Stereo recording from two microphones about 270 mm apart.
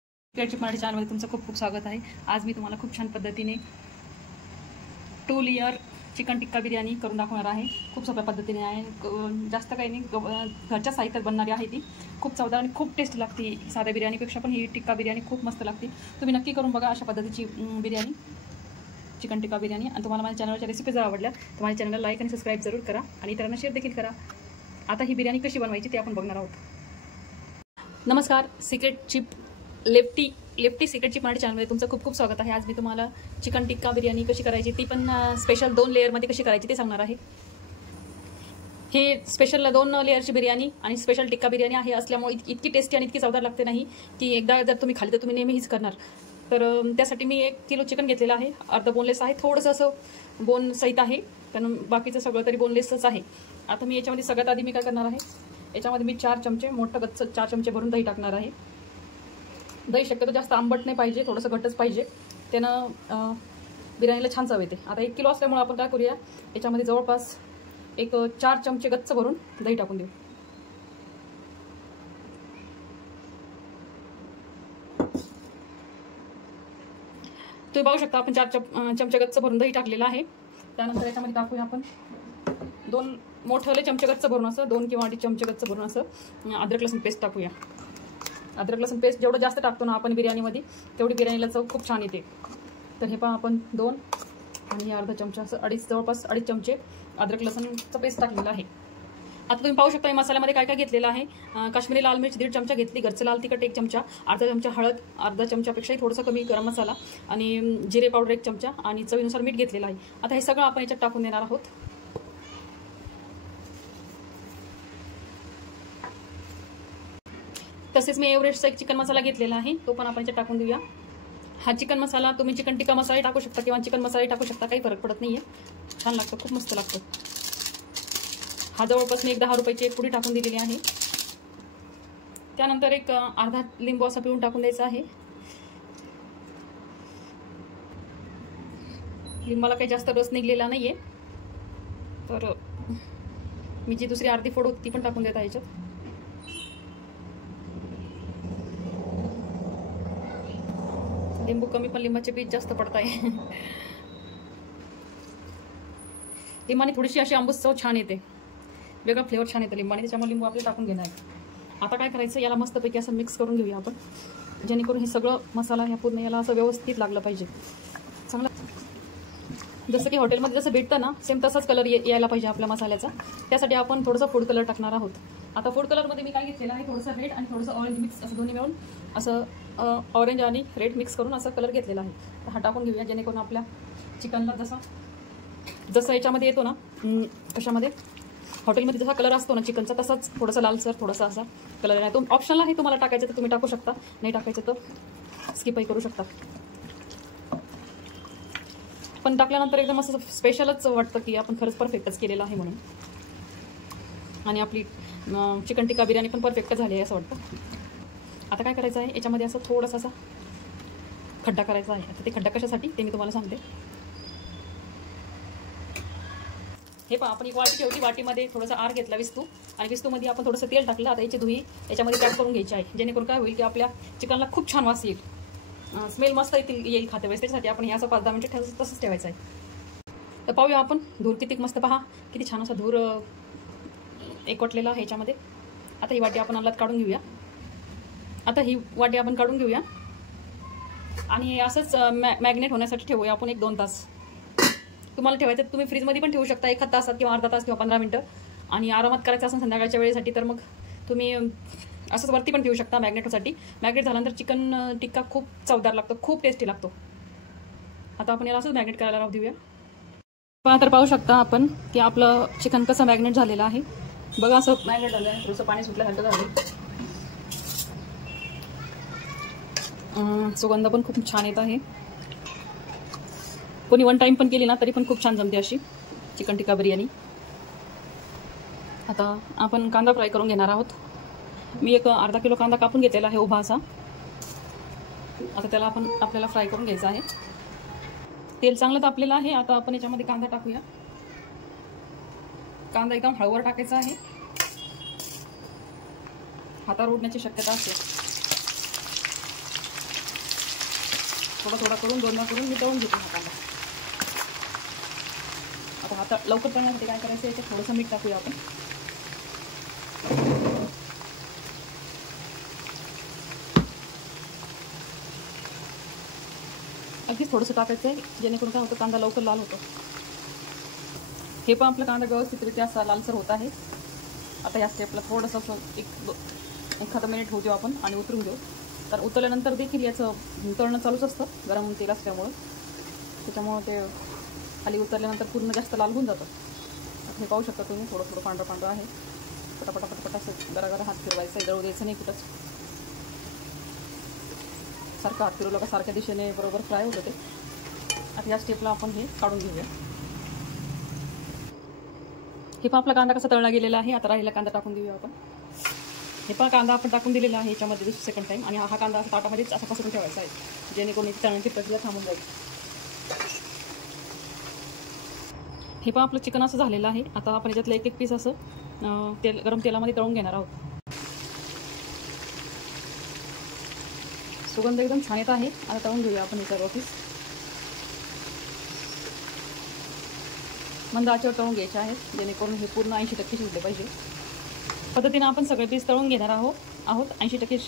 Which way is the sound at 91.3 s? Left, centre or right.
Centre.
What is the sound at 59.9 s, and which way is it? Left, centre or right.
Speech, centre.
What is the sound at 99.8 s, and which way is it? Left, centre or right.
A woman's voice, left.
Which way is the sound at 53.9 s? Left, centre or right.
Centre.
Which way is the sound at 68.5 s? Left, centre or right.
Centre.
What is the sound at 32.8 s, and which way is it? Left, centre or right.
A woman's voice, left.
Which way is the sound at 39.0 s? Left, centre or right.
Centre.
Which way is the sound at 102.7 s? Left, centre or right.
Left.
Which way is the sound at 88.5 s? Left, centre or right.
Centre.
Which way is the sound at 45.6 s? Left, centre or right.
Centre.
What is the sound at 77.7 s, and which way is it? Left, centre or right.
Speech, left.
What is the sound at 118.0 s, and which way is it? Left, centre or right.
Speech, left.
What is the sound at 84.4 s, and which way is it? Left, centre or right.
Speech, centre.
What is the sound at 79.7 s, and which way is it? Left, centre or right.
Speech, left.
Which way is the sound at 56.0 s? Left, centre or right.
Centre.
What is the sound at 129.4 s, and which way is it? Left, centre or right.
Speech, left.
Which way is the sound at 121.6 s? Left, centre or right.
Left.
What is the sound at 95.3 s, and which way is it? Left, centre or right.
A woman's voice, centre.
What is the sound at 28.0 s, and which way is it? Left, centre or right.
A woman's voice, centre.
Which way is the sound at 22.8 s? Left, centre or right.
Centre.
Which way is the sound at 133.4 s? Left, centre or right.
Left.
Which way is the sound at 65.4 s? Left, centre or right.
Centre.